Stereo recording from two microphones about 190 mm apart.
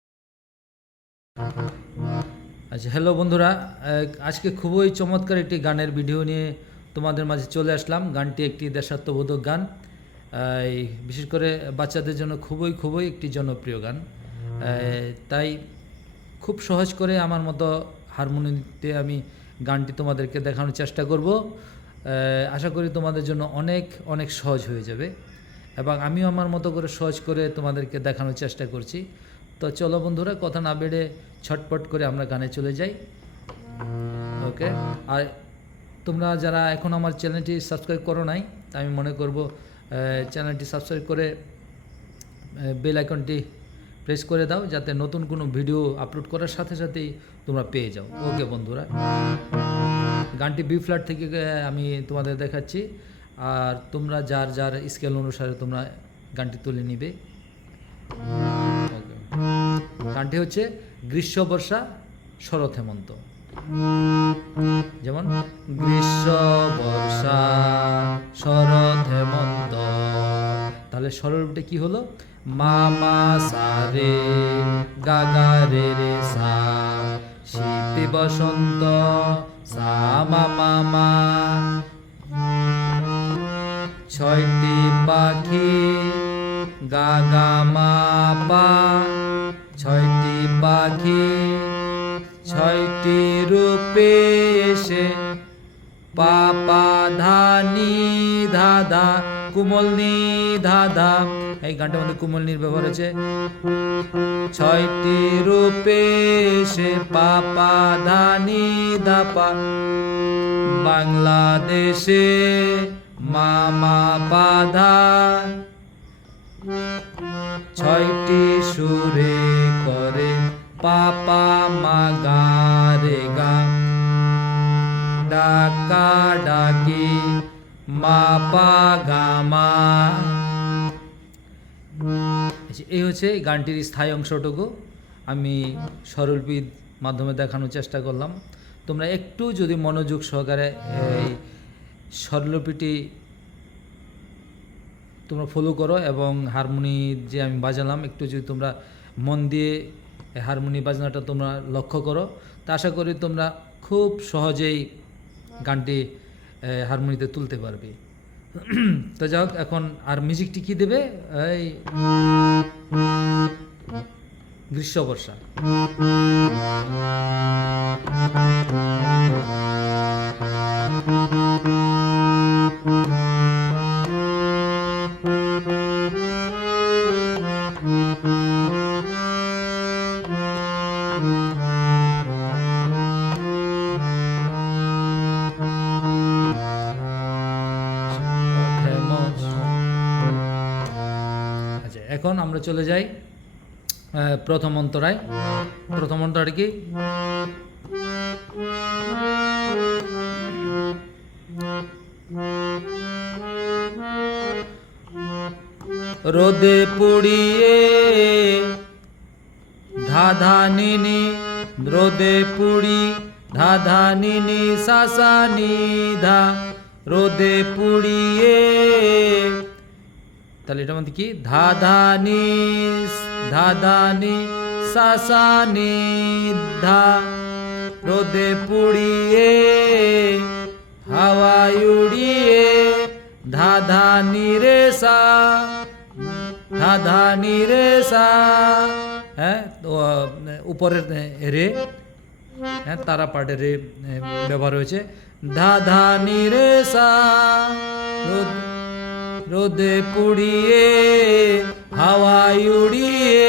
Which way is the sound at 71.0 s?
60° left (ahead or behind).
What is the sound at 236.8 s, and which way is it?
Music, 55° left (ahead or behind).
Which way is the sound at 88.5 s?
60° left (ahead or behind).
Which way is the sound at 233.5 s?
55° left (ahead or behind).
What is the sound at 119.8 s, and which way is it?
Music, 60° left (ahead or behind).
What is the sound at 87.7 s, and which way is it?
Mantra, 55° left (ahead or behind).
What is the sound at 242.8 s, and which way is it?
Music, 60° left (ahead or behind).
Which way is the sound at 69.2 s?
15° left (ahead or behind).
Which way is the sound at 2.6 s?
60° left (ahead or behind).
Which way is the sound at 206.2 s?
60° left (ahead or behind).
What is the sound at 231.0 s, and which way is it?
Mantra, 55° left (ahead or behind).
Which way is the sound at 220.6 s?
60° left (ahead or behind).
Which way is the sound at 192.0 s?
55° left (ahead or behind).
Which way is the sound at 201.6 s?
10° left (ahead or behind).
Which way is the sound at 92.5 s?
60° left (ahead or behind).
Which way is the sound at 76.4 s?
60° left (ahead or behind).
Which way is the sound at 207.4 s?
60° left (ahead or behind).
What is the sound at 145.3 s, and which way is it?
A man's voice, 60° left (ahead or behind).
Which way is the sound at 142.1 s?
60° left (ahead or behind).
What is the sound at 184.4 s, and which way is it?
Music, 10° left (ahead or behind).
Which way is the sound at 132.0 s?
10° left (ahead or behind).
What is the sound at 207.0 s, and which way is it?
Speech, 60° left (ahead or behind).